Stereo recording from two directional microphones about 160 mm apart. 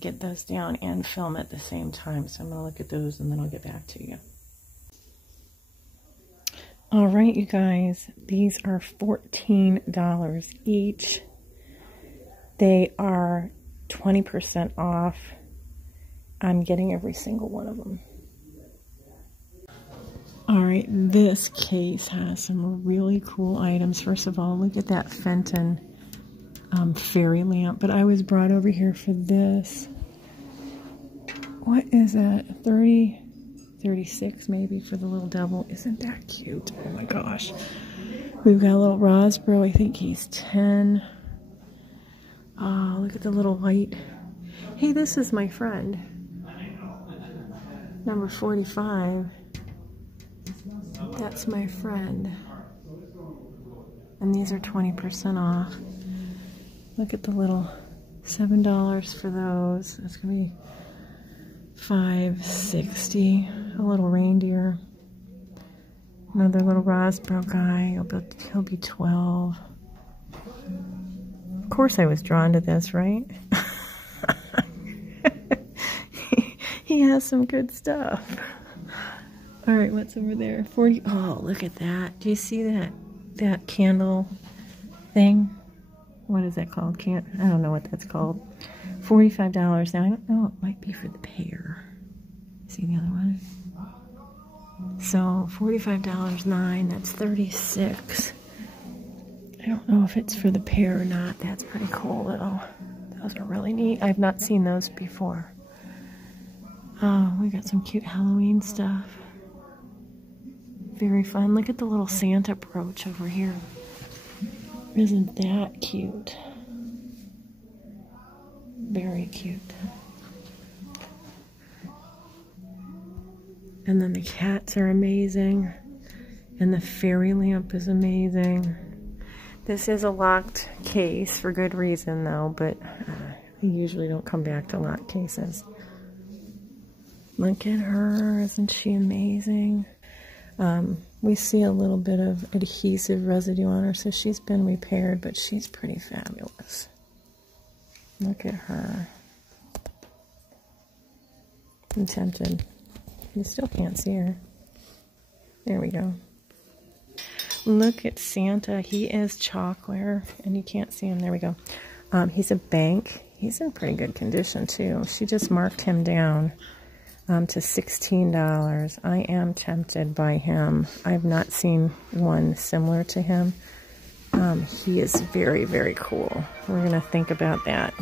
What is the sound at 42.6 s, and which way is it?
Speech, 30° left (ahead or behind).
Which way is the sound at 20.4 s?
40° left (ahead or behind).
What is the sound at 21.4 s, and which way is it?
Speech, 30° left (ahead or behind).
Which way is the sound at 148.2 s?
15° left (ahead or behind).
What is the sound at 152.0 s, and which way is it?
Speech, 15° left (ahead or behind).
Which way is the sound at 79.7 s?
30° right (ahead or behind).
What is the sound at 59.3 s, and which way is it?
Speech, 15° left (ahead or behind).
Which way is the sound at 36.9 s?
40° left (ahead or behind).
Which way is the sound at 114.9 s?
5° right (ahead or behind).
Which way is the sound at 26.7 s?
35° left (ahead or behind).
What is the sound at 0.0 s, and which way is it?
Speech, 30° left (ahead or behind).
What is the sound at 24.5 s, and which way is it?
Speech, 25° left (ahead or behind).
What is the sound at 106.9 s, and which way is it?
Speech, centre (ahead or behind).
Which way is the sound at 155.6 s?
15° left (ahead or behind).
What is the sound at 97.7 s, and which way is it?
Speech, 10° right (ahead or behind).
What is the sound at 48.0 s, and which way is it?
Speech, 25° left (ahead or behind).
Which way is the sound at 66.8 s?
15° left (ahead or behind).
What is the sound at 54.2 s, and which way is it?
Speech, 20° left (ahead or behind).